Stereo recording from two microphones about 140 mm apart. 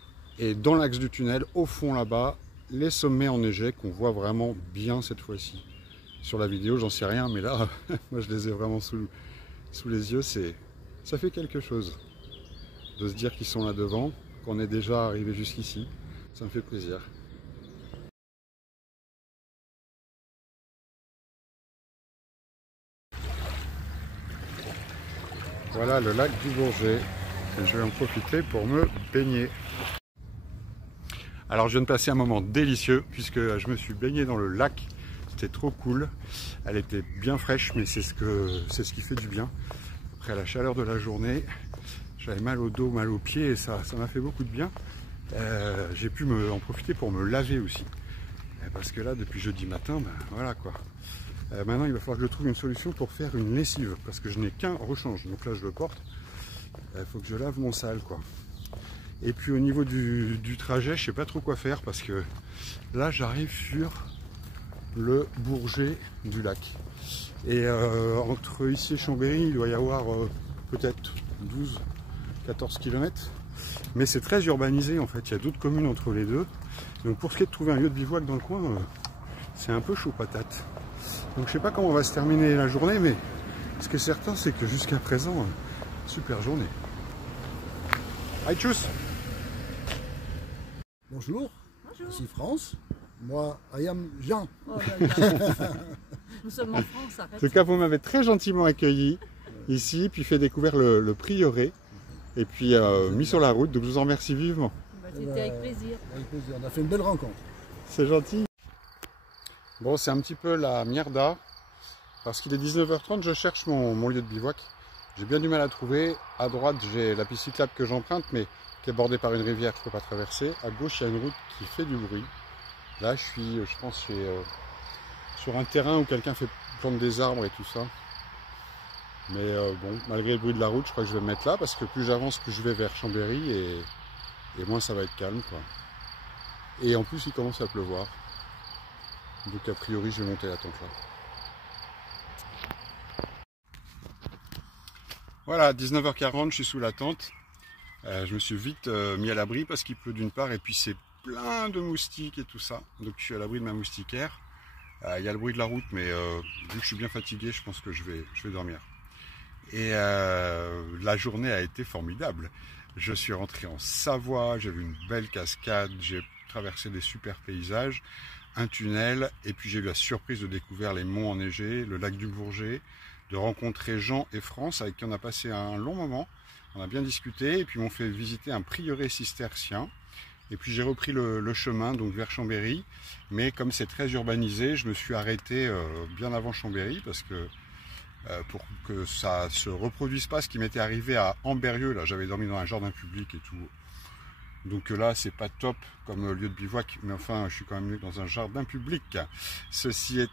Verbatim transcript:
Et dans l'axe du tunnel, au fond là-bas, les sommets enneigés qu'on voit vraiment bien cette fois-ci. Sur la vidéo, j'en sais rien, mais là, moi je les ai vraiment sous, sous les yeux. C'est, ça fait quelque chose de se dire qu'ils sont là devant, qu'on est déjà arrivé jusqu'ici. Ça me fait plaisir. Voilà le lac du Bourget. Et je vais en profiter pour me baigner. Alors je viens de passer un moment délicieux puisque je me suis baigné dans le lac. C'était trop cool. Elle était bien fraîche, mais c'est ce que c'est ce qui fait du bien. Après la chaleur de la journée, j'avais mal au dos, mal aux pieds et ça ça m'a fait beaucoup de bien. Euh, j'ai pu me, en profiter pour me laver aussi. Parce que là, depuis jeudi matin, ben, voilà quoi. Euh, maintenant, il va falloir que je trouve une solution pour faire une lessive. Parce que je n'ai qu'un rechange. Donc là, je le porte. Il euh, faut que je lave mon sale quoi. Et puis au niveau du, du trajet, je sais pas trop quoi faire parce que là j'arrive sur le Bourget du lac. Et euh, entre ici et Chambéry, il doit y avoir euh, peut-être douze à quatorze kilomètres. Mais c'est très urbanisé en fait, il y a d'autres communes entre les deux. Donc pour ce qui est de trouver un lieu de bivouac dans le coin, euh, c'est un peu chaud patate. Donc je sais pas comment on va se terminer la journée, mais ce qui est certain c'est que jusqu'à présent, euh, super journée. Allez, tchuss! Bonjour, Bonjour, ici France. Moi, I am Jean. Oh, nous sommes en France, arrête. En tout cas, vous m'avez très gentiment accueilli ici, puis fait découvrir le, le prieuré, et puis euh, mis sur la route, donc je vous en remercie vivement. Bah, C'était avec plaisir. Avec plaisir, on a fait une belle rencontre. C'est gentil. Bon, c'est un petit peu la mierda, parce qu'il est dix-neuf heures trente, je cherche mon, mon lieu de bivouac. J'ai bien du mal à trouver. À droite, j'ai la piste cyclable que j'emprunte, mais qui est bordée par une rivière que je ne peux pas traverser. À gauche, il y a une route qui fait du bruit. Là, je suis, je pense, chez, euh, sur un terrain où quelqu'un fait plante des arbres et tout ça. Mais euh, bon, malgré le bruit de la route, je crois que je vais me mettre là, parce que plus j'avance, plus je vais vers Chambéry, et, et moins ça va être calme, quoi. Et en plus, il commence à pleuvoir. Donc a priori, je vais monter la tente là. Voilà, dix-neuf heures quarante, je suis sous la tente. Euh, je me suis vite euh, mis à l'abri parce qu'il pleut d'une part et puis c'est plein de moustiques et tout ça. Donc je suis à l'abri de ma moustiquaire. Euh, il y a le bruit de la route, mais euh, vu que je suis bien fatigué, je pense que je vais, je vais dormir. Et euh, la journée a été formidable. Je suis rentré en Savoie, j'ai vu une belle cascade, j'ai traversé des super paysages, un tunnel, et puis j'ai eu la surprise de découvrir les monts enneigés, le lac du Bourget, de rencontrer Jean et France avec qui on a passé un long moment. On a bien discuté et puis ils m'ont fait visiter un prieuré cistercien. Et puis j'ai repris le, le chemin donc vers Chambéry. Mais comme c'est très urbanisé, je me suis arrêté euh, bien avant Chambéry parce que euh, pour que ça se reproduise pas ce qui m'était arrivé à Ambérieux. Là, j'avais dormi dans un jardin public et tout. Donc là, c'est pas top comme lieu de bivouac, mais enfin, je suis quand même mieux dans un jardin public. Ceci est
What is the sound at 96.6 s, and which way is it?
Speech, 35° left (ahead or behind).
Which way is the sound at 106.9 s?
50° left (ahead or behind).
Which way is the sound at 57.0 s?
25° left (ahead or behind).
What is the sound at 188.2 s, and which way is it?
Speech, 25° left (ahead or behind).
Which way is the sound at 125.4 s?
50° left (ahead or behind).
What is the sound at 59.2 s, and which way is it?
Speech, 25° left (ahead or behind).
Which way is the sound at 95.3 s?
45° left (ahead or behind).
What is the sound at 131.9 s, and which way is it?
Speech, 30° left (ahead or behind).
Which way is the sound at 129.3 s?
45° left (ahead or behind).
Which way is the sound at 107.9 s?
35° left (ahead or behind).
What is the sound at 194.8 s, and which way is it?
Speech, 15° left (ahead or behind).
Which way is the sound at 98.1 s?
35° left (ahead or behind).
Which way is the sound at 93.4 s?
15° left (ahead or behind).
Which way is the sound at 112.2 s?
40° left (ahead or behind).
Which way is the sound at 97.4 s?
30° left (ahead or behind).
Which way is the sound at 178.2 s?
25° left (ahead or behind).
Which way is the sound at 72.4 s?
30° left (ahead or behind).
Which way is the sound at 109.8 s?
25° left (ahead or behind).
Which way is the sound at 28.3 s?
10° left (ahead or behind).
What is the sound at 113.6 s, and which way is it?
Cricket, 20° left (ahead or behind).